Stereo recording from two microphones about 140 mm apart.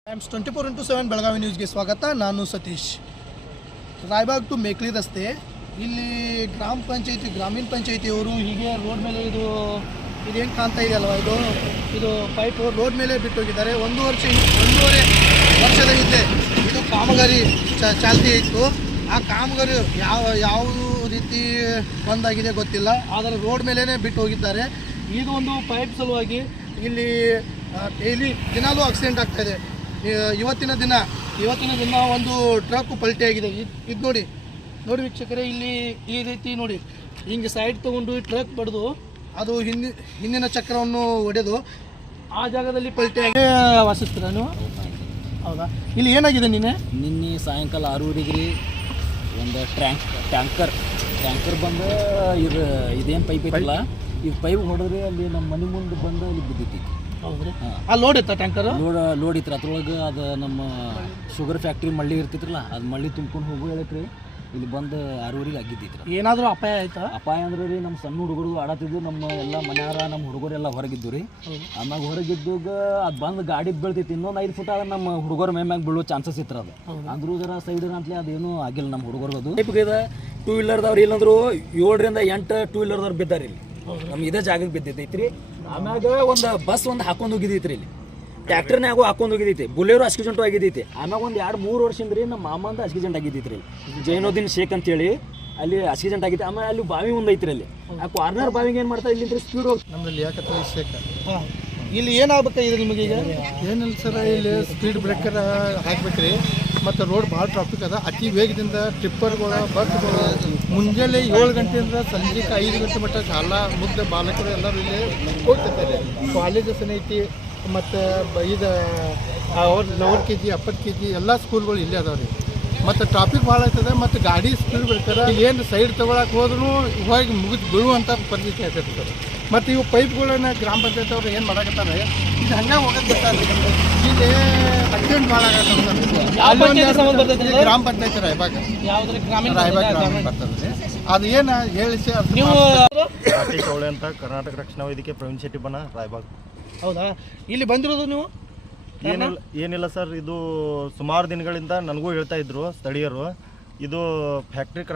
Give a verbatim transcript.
Times twenty four into seven Belagavi ನ್ಯೂಸ್ಗೆ ಸ್ವಾಗತ. ನಾನು ಸತೀಶ್. ರಾಯಬಾಗ್ ಟು ಮೇಕ್ಲಿ ರಸ್ತೆ, ಇಲ್ಲಿ ಗ್ರಾಮ ಪಂಚಾಯತಿ ಗ್ರಾಮೀಣ ಪಂಚಾಯತಿಯವರು ಹೀಗೆ ರೋಡ್ ಮೇಲೆ ಇದು ಇದೇನು ಕಾಣ್ತಾ ಇದೆಯಲ್ವ, ಇದು ಇದು ಪೈಪು ರೋಡ್ ಮೇಲೆ ಬಿಟ್ಟೋಗಿದ್ದಾರೆ. ಒಂದು ವರ್ಷ ಒಂದೂವರೆ ವರ್ಷದ ಹಿಂದೆ ಇದು ಕಾಮಗಾರಿ ಚಾಲ್ತಿ ಇತ್ತು. ಆ ಕಾಮಗಾರಿ ಯಾವ ಯಾವ ರೀತಿ ಬಂದಾಗಿದೆ ಗೊತ್ತಿಲ್ಲ, ಆದರೆ ರೋಡ್ ಮೇಲೇ ಬಿಟ್ಟು ಹೋಗಿದ್ದಾರೆ. ಇದು ಒಂದು ಪೈಪ್ ಸಲುವಾಗಿ ಇಲ್ಲಿ ಡೈಲಿ ದಿನಾಲೂ ಆಕ್ಸಿಡೆಂಟ್ ಆಗ್ತಾಯಿದೆ. ಇವತ್ತಿನ ದಿನ ಇವತ್ತಿನ ದಿನ ಒಂದು ಟ್ರಕ್ ಪಲ್ಟಿಯಾಗಿದೆ. ಇದು ನೋಡಿ ನೋಡಿ ವೀಕ್ಷಕರೇ, ಇಲ್ಲಿ ಈ ರೀತಿ ನೋಡಿ ಹಿಂಗೆ ಸೈಡ್ ತೊಗೊಂಡು ಟ್ರಕ್ ಬಡಿದು ಅದು ಹಿಂದಿ ಹಿಂದಿನ ಚಕ್ರವನ್ನು ಒಡೆದು ಆ ಜಾಗದಲ್ಲಿ ಪಲ್ಟಿಯಾಗಿ ವಾಸಿಸ್ತೀರ ನೀವು? ಹೌದಾ? ಇಲ್ಲಿ ಏನಾಗಿದೆ? ನಿನ್ನೆ ನಿನ್ನೆ ಸಾಯಂಕಾಲ ಆರೂವರೆಗೆ ಒಂದು ಟ್ಯಾಂಕ್ ಟ್ಯಾಂಕರ್ ಟ್ಯಾಂಕರ್ ಬಂದು ಇದು ಇದೇನು ಪೈಪ್ ಐತಲ್ಲ, ಇದು ಪೈಪ್ ಹೊಡೆದ್ರೆ ಅಲ್ಲಿ ನಮ್ಮ ಮನೆ ಮುಂದೆ ಬಂದು ಅಲ್ಲಿ ಬಿದ್ದೈತಿ. ಹೌದ್ರಿ? ಆ ಲೋಡ್ ಇತ್ತ ಟ್ಯಾಂಕರ್ ಲೋಡ್ ಲೋಡ್ ಇತ್ತು. ಅದ್ರೊಳಗೆ ಅದು ನಮ್ಮ ಶುಗರ್ ಫ್ಯಾಕ್ಟ್ರಿ ಮಳ್ಳಿ ಇರ್ತಿತ್ರಲ್ಲ, ಅದು ಮಳ್ಳಿ ತುಂಬ್ಕೊಂಡು ಹೋಗೋ ಹೇಳತ್ರಿ ಇಲ್ಲಿ ಬಂದು ಆರೂವರೆಗೆ ಆಗಿದ್ದೈತ್ರಿ. ಏನಾದರೂ ಅಪಾಯ ಆಯ್ತಾ? ಅಪಾಯ ಅಂದ್ರೆ ರೀ, ನಮ್ಮ ಸಣ್ಣ ಹುಡುಗರು ಆಡತ್ತಿದ್ದು, ನಮ್ಮ ಎಲ್ಲ ಮನೆಯಾರ ನಮ್ಮ ಹುಡುಗರೆಲ್ಲ ಹೊರಗಿದ್ದು ರೀ. ಆಮ್ಯಾಗ ಹೊರಗಿದ್ದಾಗ ಅದು ಬಂದು ಗಾಡಿ ಬೀಳ್ತೈತಿ. ಇನ್ನೊಂದು ಐದು ಫುಟ್ ಆಗ ನಮ್ಮ ಹುಡುಗರ ಮೈ ಮ್ಯಾಗ ಬೀಳೋ ಚಾನ್ಸಸ್ ಇತ್ತು. ಅದು ಅಂದ್ರೂ ಜರ ಸೈಡ್ ಅಂತಲೇ ಅದೇನು ಆಗಿಲ್ಲ ನಮ್ಮ ಹುಡುಗರು. ಅದು ಟೂ ವೀಲರ್ದವ್ರು ಇಲ್ಲಂದ್ರು ಏಳರಿಂದ ಎಂಟು ಟೂ ವೀಲರ್ದವ್ರು ಬಿದ್ದಾರೆ ಇಲ್ಲಿ. ನಮ್ಗೆ ಇದೇ ಜಾಗಕ್ಕೆ ಬಿದ್ದೈತಿ. ಆಮ್ಯಾಗ ಒಂದು ಬಸ್ ಒಂದು ಹಾಕೊಂಡು ಹೋಗಿದೈತ್ರಿ, ಇಲ್ಲಿ ಟ್ರ್ಯಾಕ್ಟರ್ನಾಗೂ ಹಾಕೊಂಡು ಹೋಗಿದೈತಿ. ಬುಲೆರೋ ಆಕ್ಸಿಡೆಂಟು ಆಗಿದೈತಿ. ಆಮ್ಯಾಗ ಒಂದು ಎರಡು ಮೂರು ವರ್ಷದಿಂದ ರೀ ನಮ್ಮ ಮಾಮಂದ ಆಕ್ಸಿಡೆಂಟ್ ಆಗಿದ್ದೈತ್ರಿ, ಜೈನುದ್ದೀನ್ ಶೇಖ್ ಅಂತೇಳಿ ಅಲ್ಲಿ ಆಕ್ಸಿಡೆಂಟ್ ಆಗೈತಿ. ಆಮೇಲೆ ಅಲ್ಲಿ ಬಾವಿ ಒಂದು ಐತ್ರಿ, ಅಲ್ಲಿ ಆ ಕಾರ್ನರ್ ಬಾವಿಗೆ ಏನು ಮಾಡ್ತಾರೆ ಇಲ್ಲಿ ಸ್ಪೀಡ್ ಹೋಗಿ ನಮ್ಮಲ್ಲಿ ಯಾಕತ್ತಲಿ ಶೇಖ್. ಹಾಂ, ಇಲ್ಲಿ ಏನಾಗಬೇಕಾಗಿದೆ ನಿಮಗೆ? ಈಗ ಏನಿಲ್ಲ ಸರ್, ಇಲ್ಲಿ ಸ್ಪೀಡ್ ಬ್ರೇಕರ್ ಹಾಕ್ಬೇಕ್ರಿ. ಮತ್ತು ರೋಡ್ ಭಾಳ ಟ್ರಾಫಿಕ್ ಅದ. ಅತಿ ವೇಗದಿಂದ ಟ್ರಿಪ್ಪರ್ಗಳು ಬಸ್ಗಳು ಮುಂಜಾನೆ ಏಳು ಗಂಟೆಯಿಂದ ಸಂಜೆಗೆ ಐದು ಗಂಟೆ ಮಟ್ಟ ಶಾಲಾ ಮುಗ್ಧ ಬಾಲಕರು ಎಲ್ಲರೂ ಇಲ್ಲಿ ಹೋಗ್ತಿರ್ತಾರೆ. ಕಾಲೇಜಸ್ ಐತಿ, ಮತ್ತು ಇದು ಅವ್ರ lover K G ಅಪ್ಪತ್ತು K G ಎಲ್ಲ ಸ್ಕೂಲ್ಗಳು ಇಲ್ಲೇ ಅದಾವೆ ರೀ. ಮತ್ತು ಟ್ರಾಫಿಕ್ ಭಾಳ ಆಗ್ತದೆ. ಮತ್ತು ಗಾಡಿ ಸ್ಪೀಡ್ ಬ್ರೇಕರ್ ಏನು ಸೈಡ್ ತೊಗೊಳಕ್ಕೆ ಹೋದ್ರೂ ಹೋಗಿ ಮುಗಿದು ಬೀಳುವಂಥ ಪರಿಸ್ಥಿತಿ ಆಗ್ತೈತೆ ಸರ್. ಮತ್ತು ಇವು ಪೈಪ್ಗಳನ್ನ ಗ್ರಾಮ ಪಂಚಾಯತ್ ಅವ್ರು ಏನು ಮಾಡಕತ್ತಾರೆ, ಇದು ಹಂಗೆ ಹೋಗೋದು ಬಿಟ್ಟಾರೆ. ಇಲ್ಲಿ ಆಕ್ಸಿಡೆಂಟ್ ಭಾಳ ಆಗತ್ತೆ. ಗ್ರಾಮ ಪಂಚಾಯತ್ ರಾಯಬಾಗ್ ರಾಯಬಾಗ್ ಗ್ರಾಮ ಬರ್ತದೆ. ಅದು ಏನು ಹೇಳಿಸಿ ನೀವು ಚೌಳೆ ಅಂತ ಕರ್ನಾಟಕ ರಕ್ಷಣಾ ವೇದಿಕೆ ಪ್ರವೀಣ್ ಶೆಟ್ಟಿ ಬನ ರಾಯಬಾಗ್. ಹೌದಾ? ಇಲ್ಲಿ ಬಂದಿರೋದು ನೀವು? ಏನಿಲ್ಲ ಏನಿಲ್ಲ ಸರ್, ಇದು ಸುಮಾರು ದಿನಗಳಿಂದ ನನಗೂ ಹೇಳ್ತಾ ಇದ್ರು ಸ್ಥಳೀಯರು, ಇದು ಫ್ಯಾಕ್ಟ್ರಿ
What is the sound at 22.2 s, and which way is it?
Speech, 5° left (ahead or behind).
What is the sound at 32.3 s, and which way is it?
Speech, 5° right (ahead or behind).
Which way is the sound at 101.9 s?
60° right (ahead or behind).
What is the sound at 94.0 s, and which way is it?
Speech, 5° right (ahead or behind).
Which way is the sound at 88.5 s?
10° right (ahead or behind).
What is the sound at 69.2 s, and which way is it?
Speech, 15° right (ahead or behind).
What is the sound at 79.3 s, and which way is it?
Speech, centre (ahead or behind).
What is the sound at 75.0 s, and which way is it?
A man's voice, 30° left (ahead or behind).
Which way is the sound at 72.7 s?
5° right (ahead or behind).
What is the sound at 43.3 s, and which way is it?
Speech, 15° right (ahead or behind).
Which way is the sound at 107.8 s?
Centre (ahead or behind).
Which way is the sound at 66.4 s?
20° right (ahead or behind).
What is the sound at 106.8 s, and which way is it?
Speech, 10° left (ahead or behind).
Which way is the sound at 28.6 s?
5° right (ahead or behind).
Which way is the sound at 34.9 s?
Centre (ahead or behind).